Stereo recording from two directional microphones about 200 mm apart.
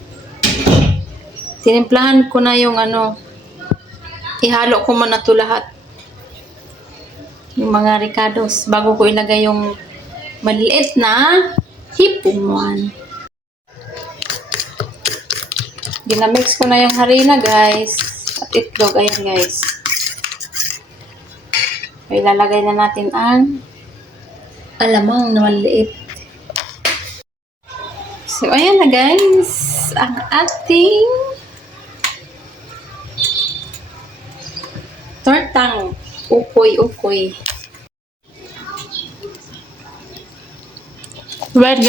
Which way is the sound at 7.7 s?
5° right (ahead or behind).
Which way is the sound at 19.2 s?
5° right (ahead or behind).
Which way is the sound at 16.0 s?
Centre (ahead or behind).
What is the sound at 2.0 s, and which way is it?
A woman's voice, centre (ahead or behind).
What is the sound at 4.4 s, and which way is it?
A woman's voice, centre (ahead or behind).